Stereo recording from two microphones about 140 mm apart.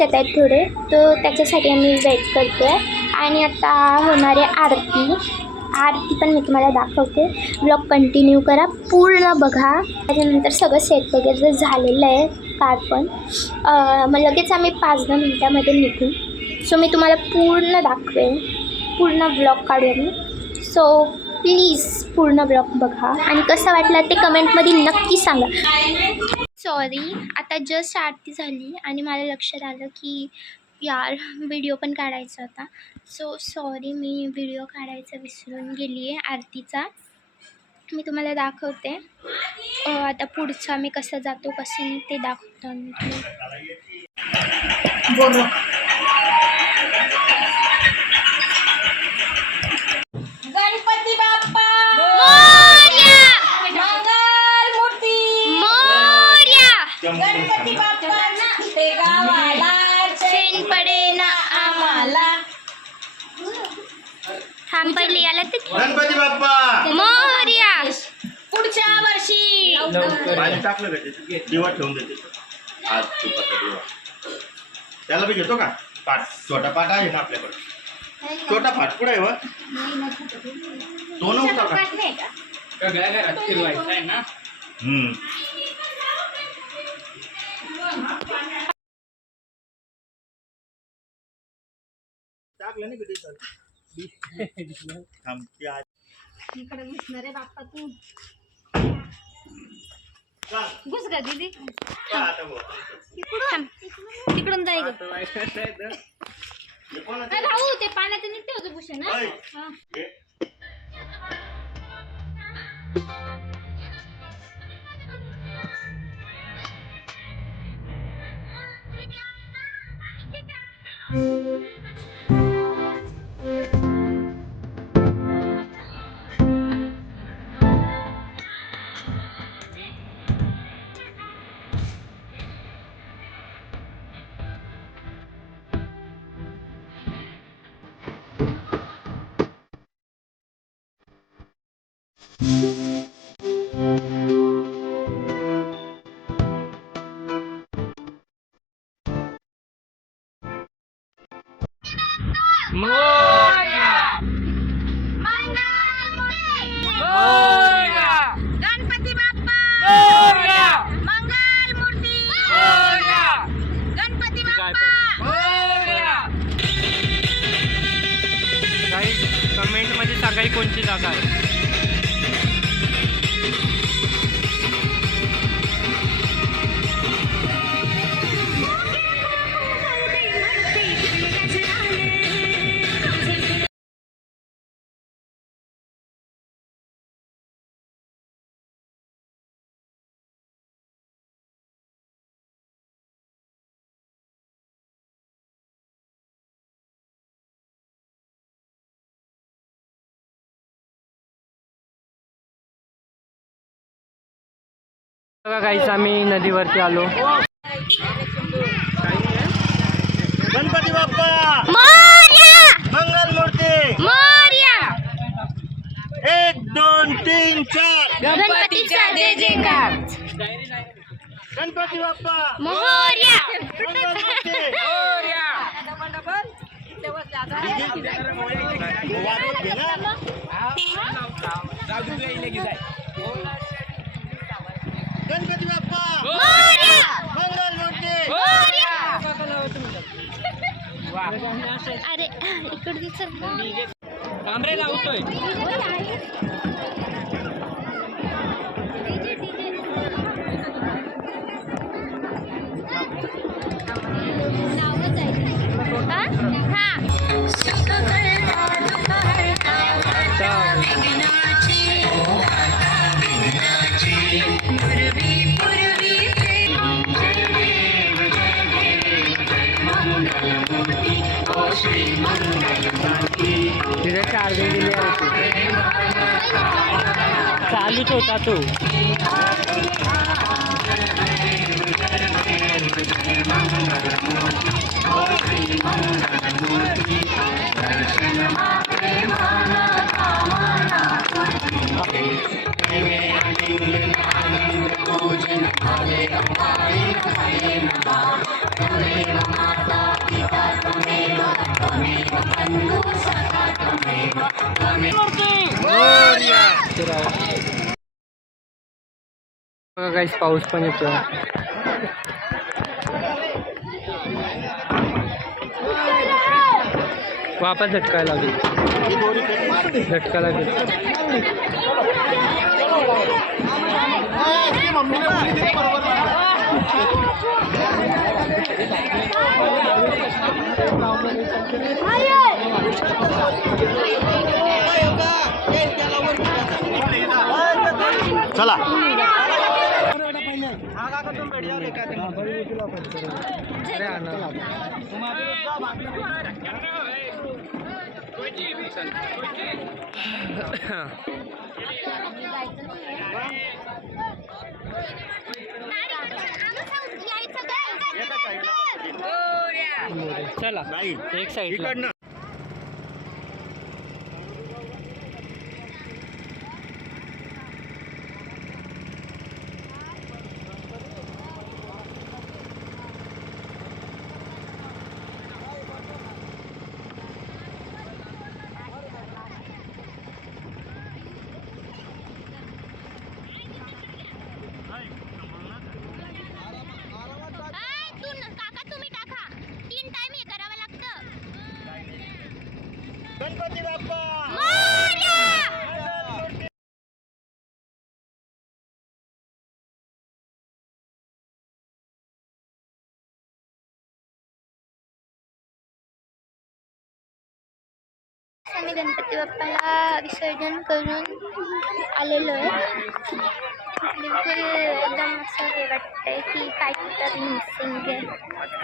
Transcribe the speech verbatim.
येत आहेत थोडे, तो त्याच्यासाठी आम्ही वेट करतो आहे. आणि आता होणार आहे आरती. आरती पण मी तुम्हाला दाखवते. ब्लॉग कंटिन्यू करा, पूर्ण बघा. त्याच्यानंतर सगळं सेट वगैरे झालेलं आहे कार पण. मग लगेच आम्ही पाच दहा मिनटामध्ये निघू. सो मी तुम्हाला पूर्ण दाखवेन, पूर्ण ब्लॉग काढू मी. सो प्लीज पूर्ण ब्लॉग बघा आणि कसं वाटलं ते कमेंटमध्ये नक्की सांगा. सॉरी, आता जस्ट आरती झाली आणि मला लक्षात आलं की यार व्हिडिओ पण काढायचा होता. सो सॉरी, मी व्हिडिओ काढायचा विसरून गेली आहे आरतीचा. मी तुम्हाला दाखवते आता पुढचा मी कसं जातो कसं नाही ते दाखवतो मी तुम्हाला. गणपती बाप्पा मोरया, मंगल मूर्ती मोरया, गणपती बाप्पा ते गावाला चैन पडे ना आम्हाला. थांब पहिले आला ते गणपती बाप्पा मोरया. पुढच्या वर्षी पाणी टाकलं का दिवा ठेवून देते आज तुपाचा दिवा. त्याला बी घेतो का पाट? छोटा पाट आहे ना आपल्याकडे. छोटा पाट कुठे आहे व? दोन होता का? हम्म टाकलं नाही कधी सर. थांबते आज इकडे घुसणार आहे बाप्पा तू. घुस का दीदी? तिकडून जाय ग भाऊ. ते पाण्याचं नीट ठेवतो भूषण ना. मोरया, मंगल मूर्ती मोरया, गणपती बाप्पा मोरया, मंगल मूर्ती मोरया, गणपती बाप्पा मोरया. काही कमेंट मध्ये सांगा कोणची जागा आहे. बघा गाईस, आम्ही नदीवरती आलो. गणपती बाप्पा मोरया, मंगल मूर्ती मोरया. एक दोन तीन चार गणपतीचा जय जयकार. गणपती बाप्पा मोरया मोरया गणपती बाप्पा मोरया मंगल मूर्ती मोरया अरे इकडे चल कामरे लावतोय तिथे चार्जिंग दिली चालूच होता तो गाइस पाऊस पण येतो वापस झटका लागेल झटका लागेल चला चला एक साइड गणपती बाप्पा मोरया आम्ही गणपती बाप्पाला विसर्जन करून आलेलो आहे बिलकुल एकदम असं हे वाटतंय की काय तरी मिसिंग आहे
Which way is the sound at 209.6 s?
60° right (ahead or behind).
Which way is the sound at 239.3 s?
60° left (ahead or behind).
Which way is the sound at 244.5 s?
50° left (ahead or behind).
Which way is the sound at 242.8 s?
35° right (ahead or behind).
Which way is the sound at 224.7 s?
5° left (ahead or behind).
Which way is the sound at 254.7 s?
65° left (ahead or behind).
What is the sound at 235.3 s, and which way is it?
Vehicle, 75° left (ahead or behind).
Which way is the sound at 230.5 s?
90° right.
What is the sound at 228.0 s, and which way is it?
Speech, 90° right.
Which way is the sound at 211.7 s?
20° right (ahead or behind).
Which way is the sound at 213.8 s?
5° right (ahead or behind).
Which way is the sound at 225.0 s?
15° right (ahead or behind).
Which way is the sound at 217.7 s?
50° left (ahead or behind).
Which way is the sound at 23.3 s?
10° right (ahead or behind).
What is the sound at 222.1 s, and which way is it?
A man's voice, 35° left (ahead or behind).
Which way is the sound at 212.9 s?
30° right (ahead or behind).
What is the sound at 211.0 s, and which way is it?
Speech, 10° right (ahead or behind).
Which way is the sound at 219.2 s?
80° left.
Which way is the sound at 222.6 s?
Centre (ahead or behind).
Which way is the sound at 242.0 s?
30° right (ahead or behind).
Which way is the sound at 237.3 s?
70° left (ahead or behind).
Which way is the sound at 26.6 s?
Centre (ahead or behind).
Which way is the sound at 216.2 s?
40° right (ahead or behind).